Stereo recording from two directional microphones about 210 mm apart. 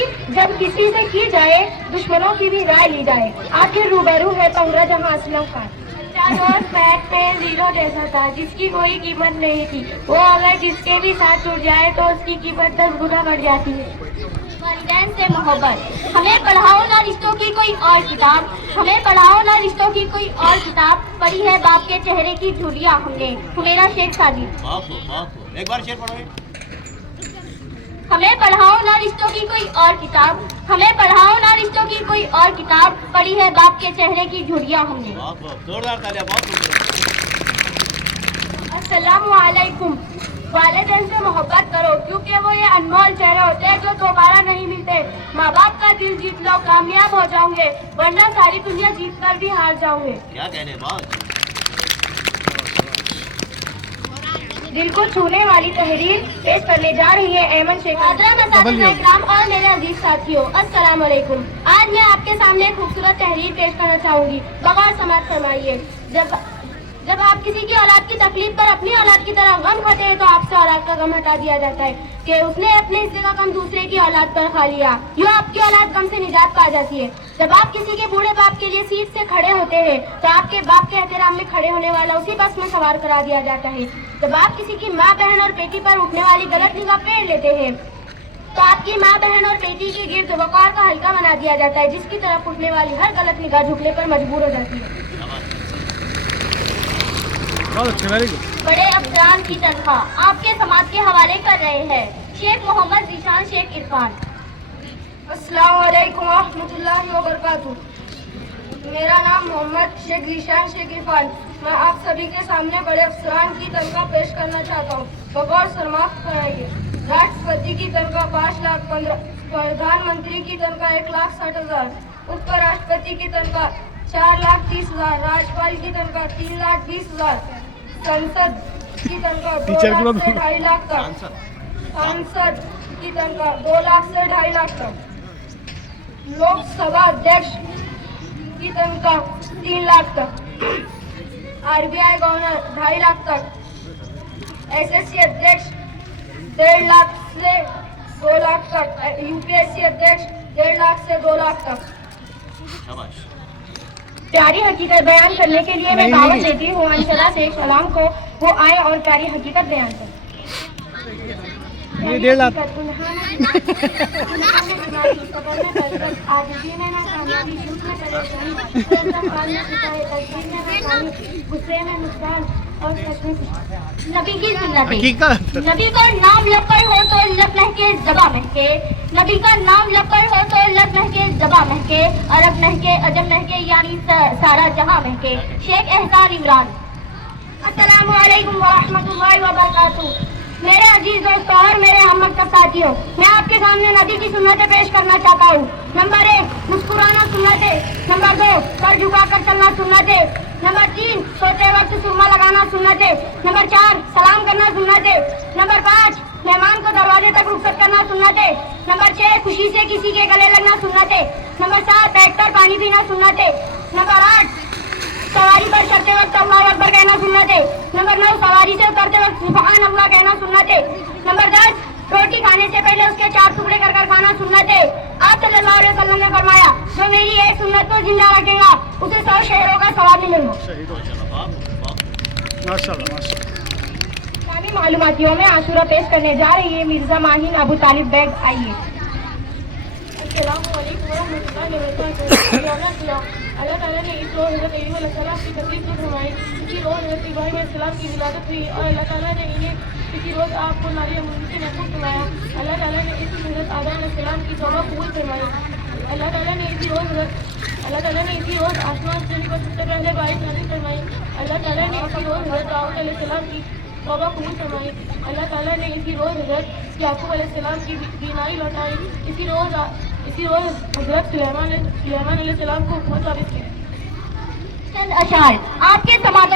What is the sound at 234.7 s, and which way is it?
A woman's voice, 25° right (ahead or behind).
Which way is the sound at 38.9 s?
25° right (ahead or behind).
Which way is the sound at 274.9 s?
20° right (ahead or behind).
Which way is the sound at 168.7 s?
5° left (ahead or behind).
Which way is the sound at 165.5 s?
20° right (ahead or behind).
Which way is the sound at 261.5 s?
25° right (ahead or behind).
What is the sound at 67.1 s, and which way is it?
A child's voice, 25° right (ahead or behind).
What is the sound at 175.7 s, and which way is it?
A woman's voice, 25° right (ahead or behind).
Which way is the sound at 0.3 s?
25° right (ahead or behind).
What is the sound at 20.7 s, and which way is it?
Speech, 25° right (ahead or behind).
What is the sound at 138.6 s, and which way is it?
A child's voice, 25° right (ahead or behind).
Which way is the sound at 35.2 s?
Centre (ahead or behind).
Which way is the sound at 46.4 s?
25° right (ahead or behind).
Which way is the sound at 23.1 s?
25° right (ahead or behind).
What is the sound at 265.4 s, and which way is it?
A woman's voice, 25° right (ahead or behind).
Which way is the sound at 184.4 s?
25° right (ahead or behind).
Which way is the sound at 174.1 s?
25° right (ahead or behind).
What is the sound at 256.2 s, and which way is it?
Vehicle, 25° right (ahead or behind).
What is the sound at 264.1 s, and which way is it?
A woman's voice, 25° right (ahead or behind).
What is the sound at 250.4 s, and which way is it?
A woman's voice, 20° right (ahead or behind).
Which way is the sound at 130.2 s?
25° right (ahead or behind).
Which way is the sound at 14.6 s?
25° right (ahead or behind).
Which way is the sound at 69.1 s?
20° right (ahead or behind).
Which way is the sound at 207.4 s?
25° right (ahead or behind).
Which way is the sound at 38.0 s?
25° left (ahead or behind).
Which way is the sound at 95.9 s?
50° right (ahead or behind).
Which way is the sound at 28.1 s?
25° right (ahead or behind).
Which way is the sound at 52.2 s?
20° left (ahead or behind).